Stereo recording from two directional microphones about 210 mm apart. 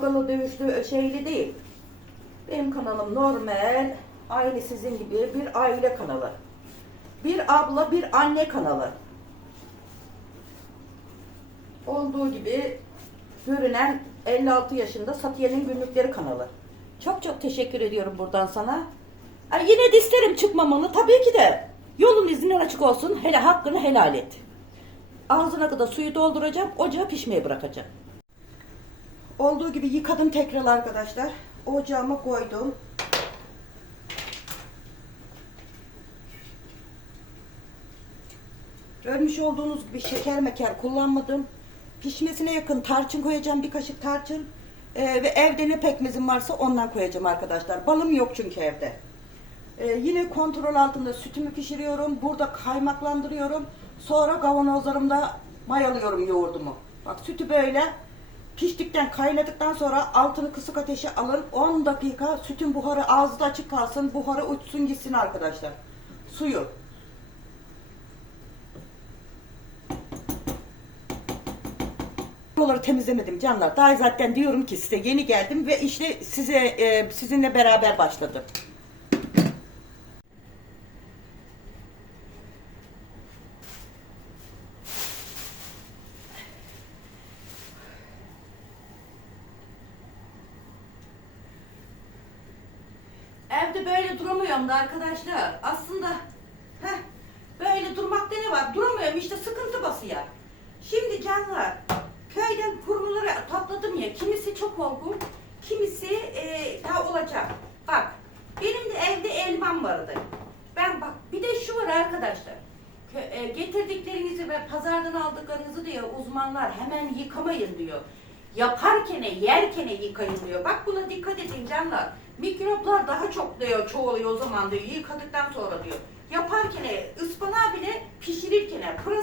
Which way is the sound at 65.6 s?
25° left (ahead or behind).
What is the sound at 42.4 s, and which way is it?
Speech, 30° left (ahead or behind).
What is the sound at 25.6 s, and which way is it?
Speech, 25° right (ahead or behind).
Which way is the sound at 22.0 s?
30° right (ahead or behind).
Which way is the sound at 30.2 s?
35° left (ahead or behind).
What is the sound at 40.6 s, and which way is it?
Speech, 30° left (ahead or behind).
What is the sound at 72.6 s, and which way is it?
A woman's voice, 35° left (ahead or behind).